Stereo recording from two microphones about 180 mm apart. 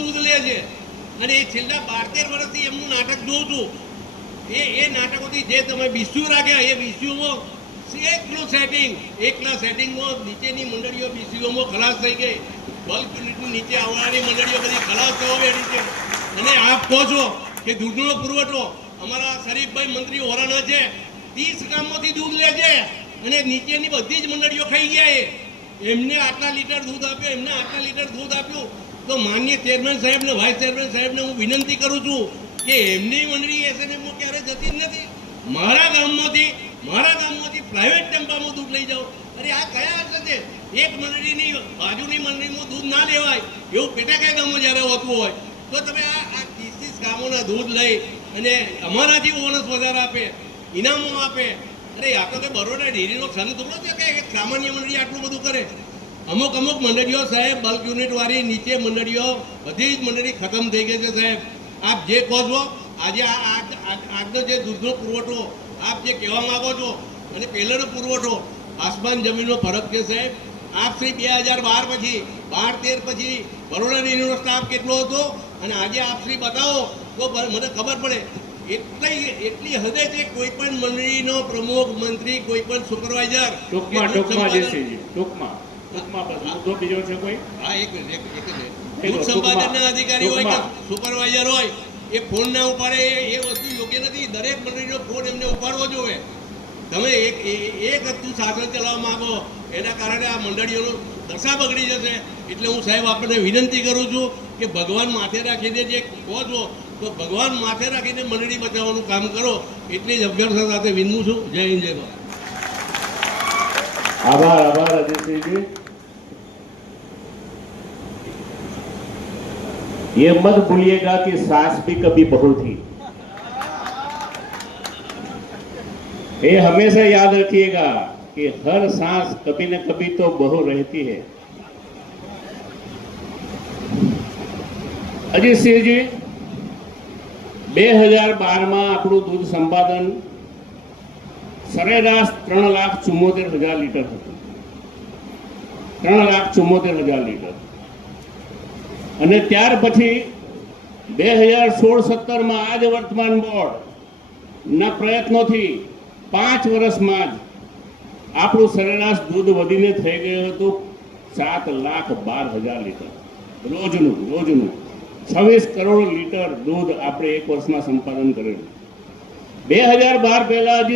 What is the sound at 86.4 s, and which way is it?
Speech, 40° right (ahead or behind).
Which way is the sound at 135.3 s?
50° right (ahead or behind).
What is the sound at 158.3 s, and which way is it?
Speech, 50° right (ahead or behind).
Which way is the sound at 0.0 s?
40° right (ahead or behind).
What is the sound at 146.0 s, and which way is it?
A man's voice, 50° right (ahead or behind).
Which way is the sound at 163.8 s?
50° right (ahead or behind).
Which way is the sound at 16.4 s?
40° right (ahead or behind).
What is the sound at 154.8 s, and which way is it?
Speech, 50° right (ahead or behind).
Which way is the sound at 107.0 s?
45° right (ahead or behind).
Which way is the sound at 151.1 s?
50° right (ahead or behind).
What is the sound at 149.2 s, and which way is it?
A man's voice, 50° right (ahead or behind).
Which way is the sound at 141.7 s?
50° right (ahead or behind).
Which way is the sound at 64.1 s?
40° right (ahead or behind).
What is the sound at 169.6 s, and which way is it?
Speech, 50° right (ahead or behind).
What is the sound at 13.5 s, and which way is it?
A man's voice, 40° right (ahead or behind).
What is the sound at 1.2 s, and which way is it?
A man's voice, 40° right (ahead or behind).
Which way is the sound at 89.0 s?
45° right (ahead or behind).